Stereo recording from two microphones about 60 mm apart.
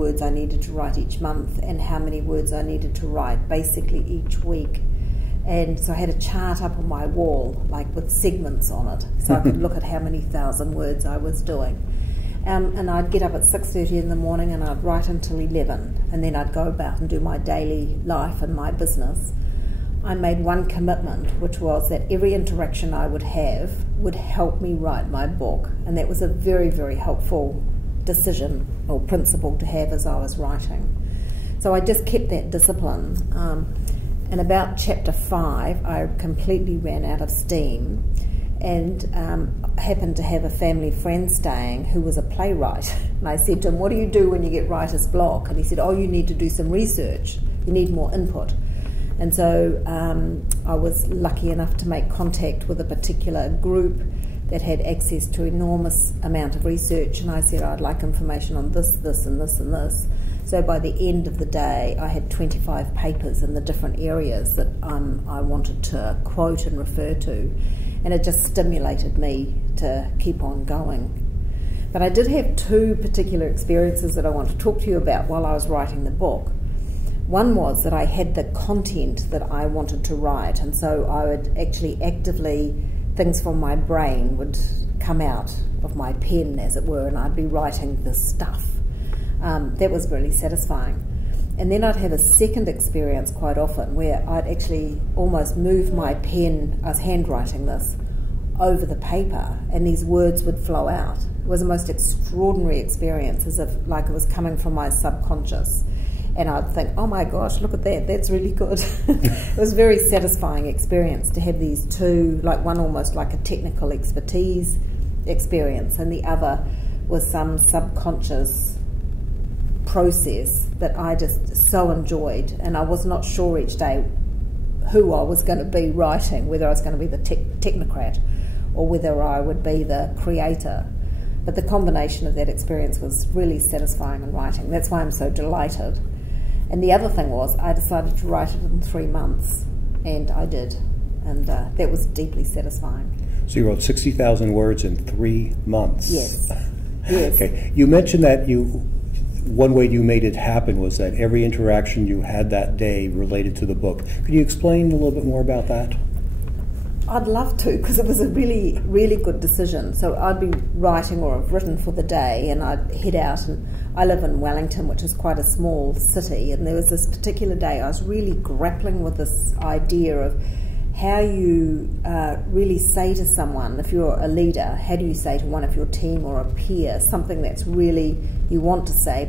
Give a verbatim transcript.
words I needed to write each month and how many words I needed to write basically each week. And so I had a chart up on my wall, like with segments on it, so I could look at how many thousand words I was doing. Um, and I'd get up at six thirty in the morning and I'd write until eleven, and then I'd go about and do my daily life and my business. I made one commitment, which was that every interaction I would have would help me write my book, and that was a very, very helpful decision or principle to have as I was writing. So I just kept that discipline. Um, and about chapter five, I completely ran out of steam, and um, happened to have a family friend staying who was a playwright. And I said to him, what do you do when you get writer's block? And he said, oh, you need to do some research. You need more input. And so um, I was lucky enough to make contact with a particular group that had access to enormous amount of research, and I said I'd like information on this, this and this and this. So by the end of the day I had twenty-five papers in the different areas that um, I wanted to quote and refer to, and it just stimulated me to keep on going. But I did have two particular experiences that I want to talk to you about while I was writing the book. One was that I had the content that I wanted to write, and so I would actually actively, things from my brain would come out of my pen, as it were, and I'd be writing this stuff. Um, that was really satisfying. And then I'd have a second experience quite often where I'd actually almost move my pen, I was handwriting this, over the paper, and these words would flow out. It was the most extraordinary experience, as if like it was coming from my subconscious. And I'd think, oh my gosh, look at that, that's really good. It was a very satisfying experience to have these two, like one almost like a technical expertise experience, and the other was some subconscious process that I just so enjoyed. And I was not sure each day who I was going to be writing, whether I was going to be the te technocrat or whether I would be the creator. But the combination of that experience was really satisfying in writing. That's why I'm so delighted. And the other thing was I decided to write it in three months, and I did. And uh, that was deeply satisfying. So you wrote sixty thousand words in three months. Yes. Yes. Okay. You mentioned that you, one way you made it happen was that every interaction you had that day related to the book. Could you explain a little bit more about that? I'd love to, because it was a really, really good decision. So I'd be writing or have written for the day, and I'd head out, and I live in Wellington, which is quite a small city, and there was this particular day I was really grappling with this idea of how you uh, really say to someone, if you're a leader, how do you say to one of your team or a peer something that's really you want to say,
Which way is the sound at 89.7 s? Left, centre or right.
Right.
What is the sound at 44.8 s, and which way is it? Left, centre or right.
A woman's voice, right.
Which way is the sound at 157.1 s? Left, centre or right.
Right.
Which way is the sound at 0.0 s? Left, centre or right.
Right.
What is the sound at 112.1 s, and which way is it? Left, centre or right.
A woman's voice, right.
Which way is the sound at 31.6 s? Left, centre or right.
Right.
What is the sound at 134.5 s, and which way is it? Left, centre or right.
A woman's voice, right.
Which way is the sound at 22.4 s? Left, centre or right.
Right.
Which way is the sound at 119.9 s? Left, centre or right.
Right.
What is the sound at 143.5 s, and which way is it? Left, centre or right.
Speech, left.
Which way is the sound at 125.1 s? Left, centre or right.
Right.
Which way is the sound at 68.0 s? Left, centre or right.
Right.